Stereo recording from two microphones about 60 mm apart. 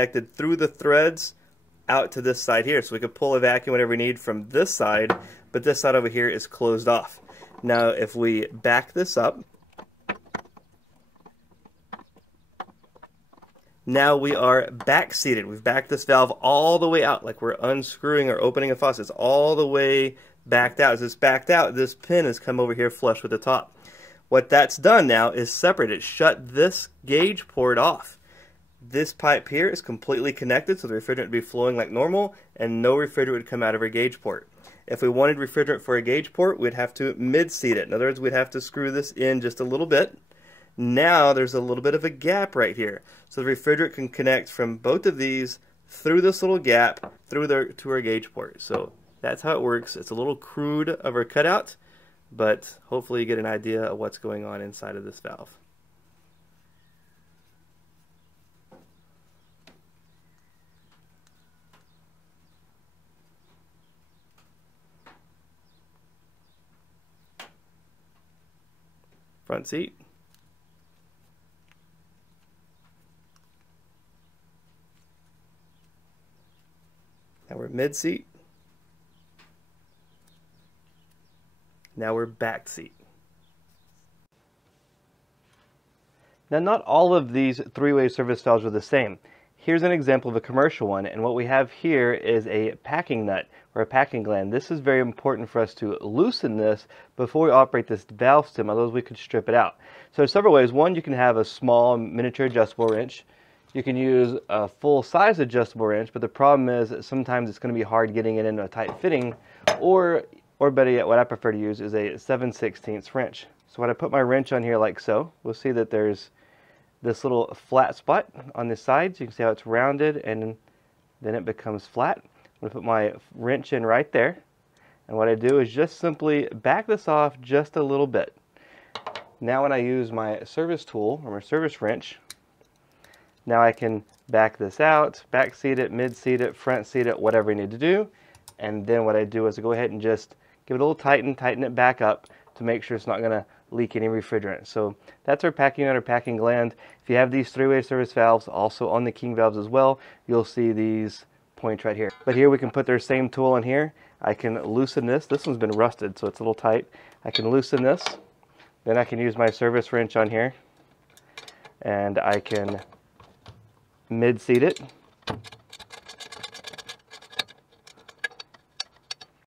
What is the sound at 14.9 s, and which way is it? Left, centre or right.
Speech, left.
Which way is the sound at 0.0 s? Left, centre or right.
Left.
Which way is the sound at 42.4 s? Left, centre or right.
Left.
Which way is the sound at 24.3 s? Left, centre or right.
Left.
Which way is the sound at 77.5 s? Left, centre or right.
Left.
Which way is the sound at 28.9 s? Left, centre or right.
Left.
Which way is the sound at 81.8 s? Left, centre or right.
Left.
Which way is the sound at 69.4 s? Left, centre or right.
Left.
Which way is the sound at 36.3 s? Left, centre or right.
Left.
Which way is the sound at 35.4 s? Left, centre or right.
Left.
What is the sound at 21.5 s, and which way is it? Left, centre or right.
Speech, left.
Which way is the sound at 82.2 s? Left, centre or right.
Left.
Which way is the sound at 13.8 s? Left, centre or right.
Left.